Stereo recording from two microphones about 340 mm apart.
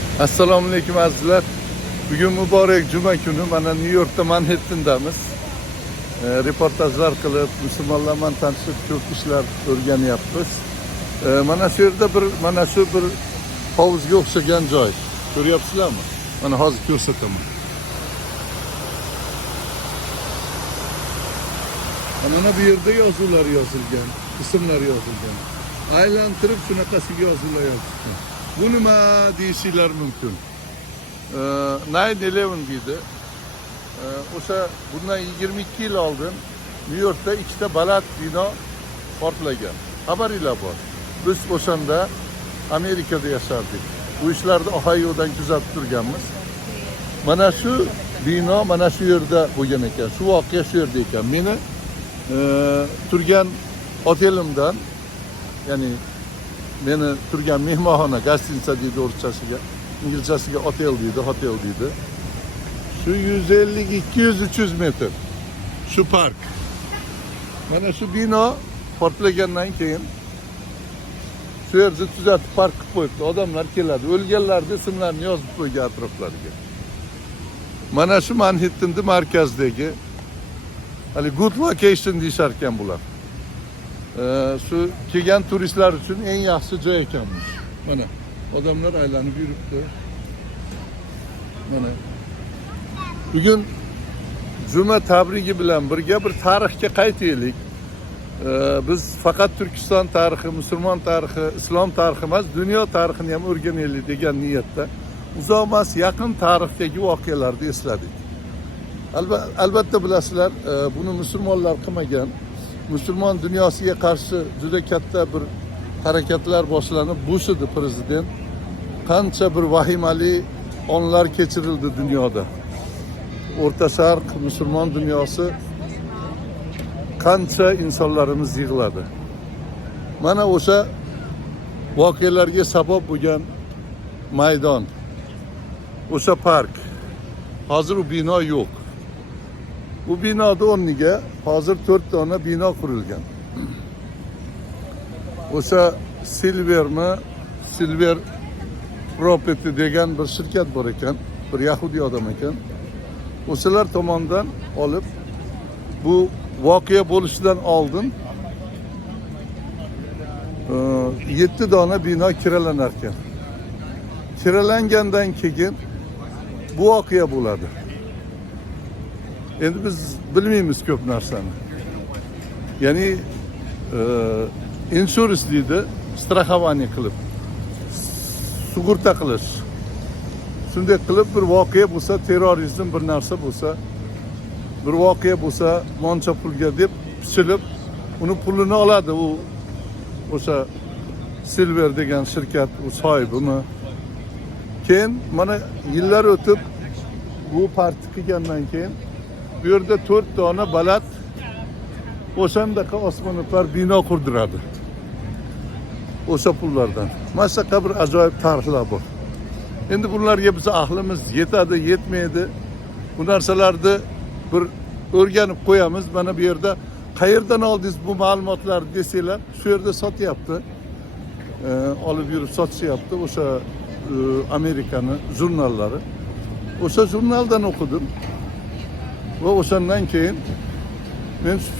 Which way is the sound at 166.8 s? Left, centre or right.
Centre.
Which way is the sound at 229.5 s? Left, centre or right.
Centre.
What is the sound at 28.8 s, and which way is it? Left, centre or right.
Speech, right.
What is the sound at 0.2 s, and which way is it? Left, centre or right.
Speech, centre.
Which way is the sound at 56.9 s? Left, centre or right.
Centre.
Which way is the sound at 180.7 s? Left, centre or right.
Centre.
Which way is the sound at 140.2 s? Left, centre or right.
Centre.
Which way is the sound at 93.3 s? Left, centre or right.
Centre.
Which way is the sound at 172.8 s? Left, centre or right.
Centre.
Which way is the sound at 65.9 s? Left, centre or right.
Right.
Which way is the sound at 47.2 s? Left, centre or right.
Centre.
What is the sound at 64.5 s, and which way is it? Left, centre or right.
A man's voice, centre.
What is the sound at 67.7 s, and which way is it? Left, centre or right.
Speech, right.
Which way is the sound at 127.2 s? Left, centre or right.
Centre.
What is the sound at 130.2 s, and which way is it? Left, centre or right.
A man's voice, centre.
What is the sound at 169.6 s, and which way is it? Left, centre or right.
A man's voice, centre.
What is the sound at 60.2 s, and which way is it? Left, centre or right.
Speech, centre.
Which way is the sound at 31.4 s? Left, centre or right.
Centre.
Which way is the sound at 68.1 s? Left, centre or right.
Centre.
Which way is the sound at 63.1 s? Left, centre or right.
Centre.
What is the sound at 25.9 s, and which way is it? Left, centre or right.
Speech, right.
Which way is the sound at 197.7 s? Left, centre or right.
Centre.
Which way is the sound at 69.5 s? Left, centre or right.
Centre.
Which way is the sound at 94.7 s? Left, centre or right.
Centre.